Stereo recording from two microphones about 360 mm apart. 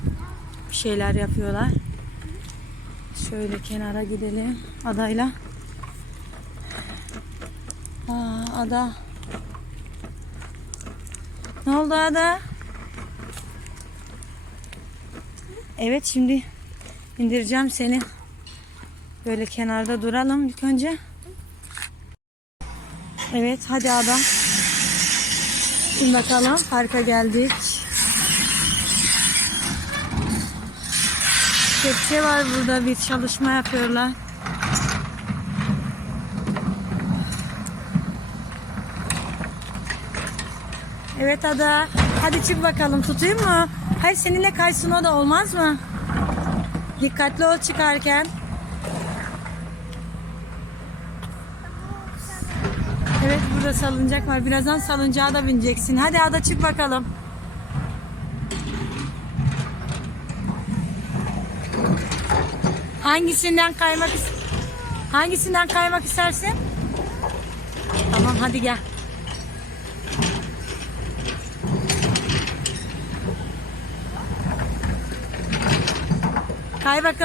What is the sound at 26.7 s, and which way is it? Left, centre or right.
Speech, centre.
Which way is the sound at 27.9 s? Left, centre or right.
Centre.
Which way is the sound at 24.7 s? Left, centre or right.
Centre.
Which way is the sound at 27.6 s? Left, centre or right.
Centre.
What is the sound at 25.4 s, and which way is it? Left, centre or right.
Vehicle, centre.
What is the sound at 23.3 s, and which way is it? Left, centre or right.
Speech, centre.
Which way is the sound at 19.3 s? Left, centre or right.
Centre.